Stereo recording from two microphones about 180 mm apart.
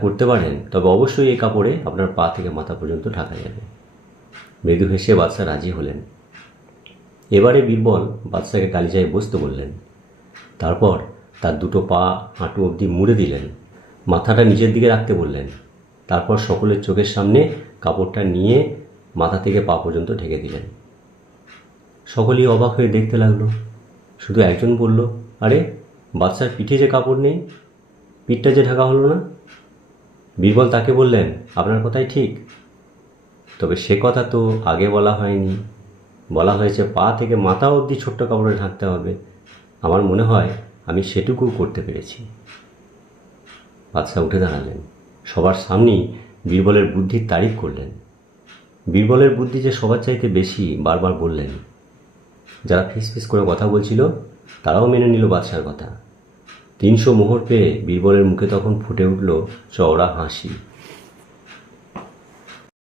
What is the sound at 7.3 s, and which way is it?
Speech, 25° right (ahead or behind).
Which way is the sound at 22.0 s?
25° right (ahead or behind).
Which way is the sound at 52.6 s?
25° right (ahead or behind).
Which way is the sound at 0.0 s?
25° right (ahead or behind).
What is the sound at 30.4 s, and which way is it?
Speech, 25° right (ahead or behind).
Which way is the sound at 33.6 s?
25° right (ahead or behind).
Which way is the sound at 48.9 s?
25° right (ahead or behind).